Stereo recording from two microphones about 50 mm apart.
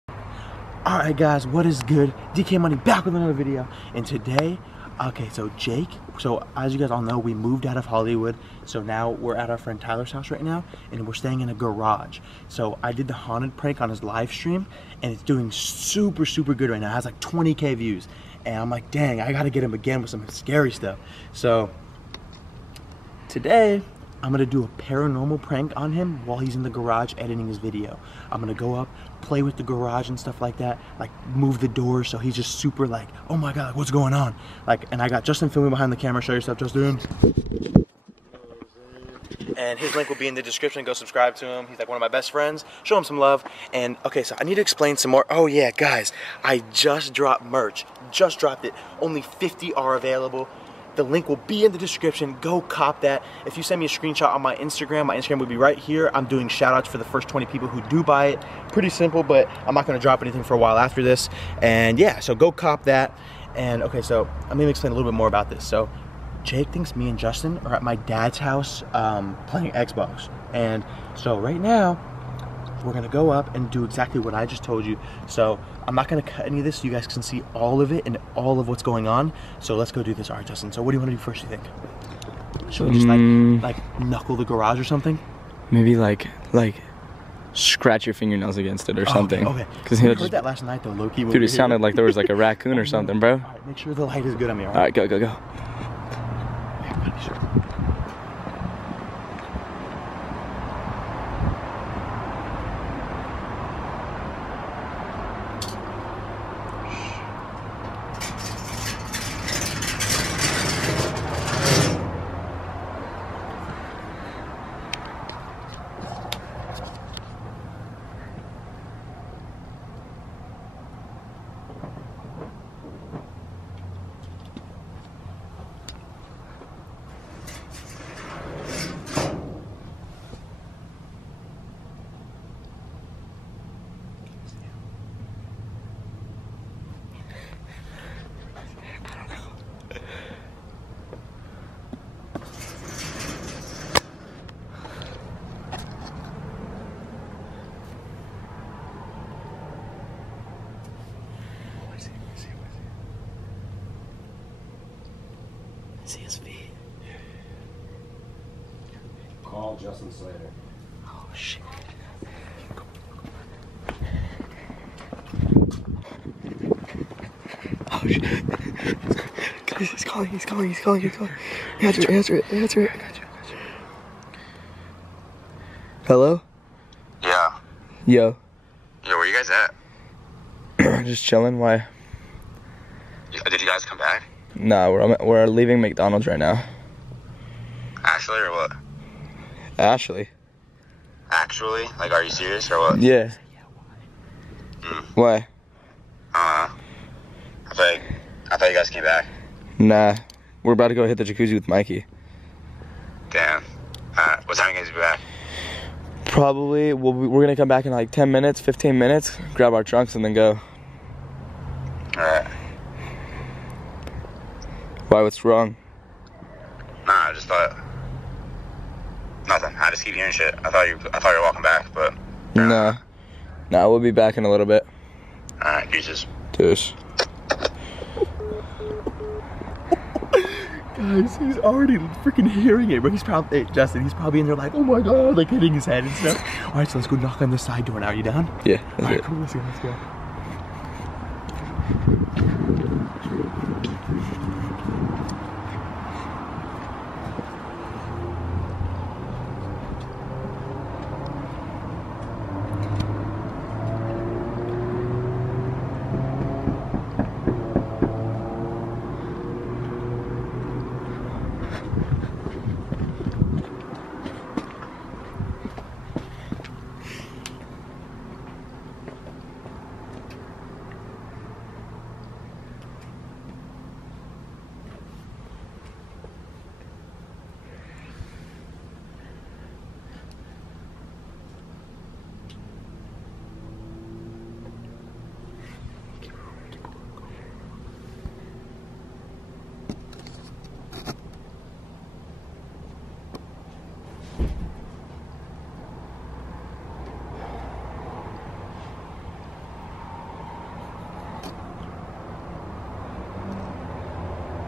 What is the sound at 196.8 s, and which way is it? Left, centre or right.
Frog, centre.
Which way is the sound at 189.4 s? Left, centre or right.
Centre.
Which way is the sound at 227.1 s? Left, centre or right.
Centre.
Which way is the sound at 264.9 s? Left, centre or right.
Centre.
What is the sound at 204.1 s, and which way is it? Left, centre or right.
Frog, centre.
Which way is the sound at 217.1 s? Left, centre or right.
Centre.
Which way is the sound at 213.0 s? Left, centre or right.
Centre.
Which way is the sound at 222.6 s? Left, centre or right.
Centre.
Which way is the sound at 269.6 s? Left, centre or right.
Centre.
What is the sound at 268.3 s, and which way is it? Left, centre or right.
Vehicle, centre.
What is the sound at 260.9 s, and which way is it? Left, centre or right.
Vehicle, centre.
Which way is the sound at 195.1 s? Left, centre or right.
Left.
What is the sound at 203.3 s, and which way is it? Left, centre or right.
Vehicle, centre.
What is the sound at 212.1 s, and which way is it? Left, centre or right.
Vehicle, centre.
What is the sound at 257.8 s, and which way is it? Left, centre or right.
Music, centre.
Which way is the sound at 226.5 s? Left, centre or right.
Centre.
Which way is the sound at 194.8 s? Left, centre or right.
Centre.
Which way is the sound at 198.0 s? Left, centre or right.
Centre.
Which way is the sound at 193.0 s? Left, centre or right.
Centre.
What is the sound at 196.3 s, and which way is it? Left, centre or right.
Frog, centre.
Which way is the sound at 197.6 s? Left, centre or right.
Centre.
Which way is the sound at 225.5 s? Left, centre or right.
Centre.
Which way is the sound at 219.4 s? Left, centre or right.
Centre.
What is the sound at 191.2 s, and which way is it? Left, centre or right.
Speech, centre.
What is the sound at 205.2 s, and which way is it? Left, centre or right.
Speech, centre.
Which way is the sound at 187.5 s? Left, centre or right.
Centre.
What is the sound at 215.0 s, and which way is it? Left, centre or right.
Speech, centre.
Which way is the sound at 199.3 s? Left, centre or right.
Left.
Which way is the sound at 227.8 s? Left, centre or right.
Centre.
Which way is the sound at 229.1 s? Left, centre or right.
Centre.